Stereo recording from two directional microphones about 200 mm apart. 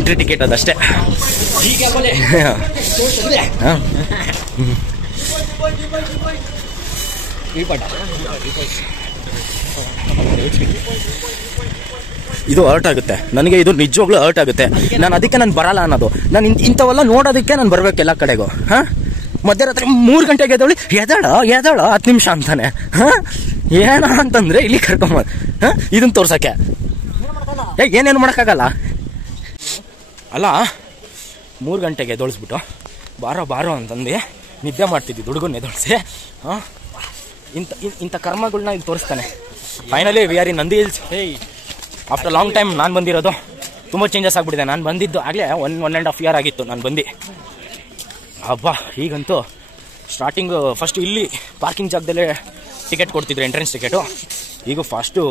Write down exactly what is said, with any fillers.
Entry ticket ಅದಷ್ಟೇ. ಇದು hurt ಆಗುತ್ತೆ ನನಗೆ, ಇದು ನಿಜವಾಗ್ಲೂ ಹರ್ಟ್ ಆಗುತ್ತೆ. ನಾನು ಅದಕ್ಕೆ ನಾನು ಬರಲ್ಲ ಅನ್ನೋದು. ನಾನು ಇಂಥವೆಲ್ಲ ನೋಡೋದಕ್ಕೆ ನಾನು ಬರ್ಬೇಕು ಎಲ್ಲ ಕಡೆಗೂ. ಹಾಂ, ಮಧ್ಯರಾತ್ರಿ ಮೂರು ಗಂಟೆಗೆ ಎದೊಳಿ ಎದಾಳ ಎದಾಳ ಹತ್ತು ನಿಮಿಷ ಅಂತಾನೆ. ಹಾಂ, ಏನ ಅಂತಂದ್ರೆ ಇಲ್ಲಿ ಕರ್ಕೊಂಬ ಹಾಂ ಇದನ್ನ ತೋರ್ಸಕ್ಕೆ ಏನೇನು ಮಾಡೋಕ್ಕಾಗಲ್ಲ ಅಲ್ಲ. ಮೂರು ಗಂಟೆಗೆ ಎದೊಳಿಸ್ಬಿಟ್ಟು ಬಾರೋ ಬಾರೋ ಅಂತಂದು ನಿದ್ದೆ ಮಾಡ್ತಿದ್ದಿ ಹುಡುಗನ್ನ ಎದೊಳಿಸಿ. ಹಾಂ, ಇಂಥ ಇಂಥ ಕರ್ಮಗಳನ್ನ ಇಲ್ಲಿ ತೋರಿಸ್ತಾನೆ. Finally we are in Nandi hills. After long time ನಾನು ಬಂದಿರೋದು. ತುಂಬ ಚೇಂಜಸ್ ಆಗಿಬಿಟ್ಟಿದೆ. ನಾನು ಬಂದಿದ್ದು ಆಗಲೇ one one and half year ಆಗಿತ್ತು ನಾನು ಬಂದು. ಹಬ್ಬಾ, ಈಗಂತೂ ಸ್ಟಾರ್ಟಿಂಗು ಫಸ್ಟ್ ಇಲ್ಲಿ ಪಾರ್ಕಿಂಗ್ ಜಾಗದಲ್ಲೇ ಟಿಕೆಟ್ ಕೊಡ್ತಿದ್ರು, ಎಂಟ್ರೆನ್ಸ್ ಟಿಕೆಟು. ಈಗ ಫಸ್ಟು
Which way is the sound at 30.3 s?
Centre (ahead or behind).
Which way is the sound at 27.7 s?
5° left (ahead or behind).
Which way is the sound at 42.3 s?
Centre (ahead or behind).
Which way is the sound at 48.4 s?
10° left (ahead or behind).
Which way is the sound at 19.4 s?
15° left (ahead or behind).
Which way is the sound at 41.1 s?
20° left (ahead or behind).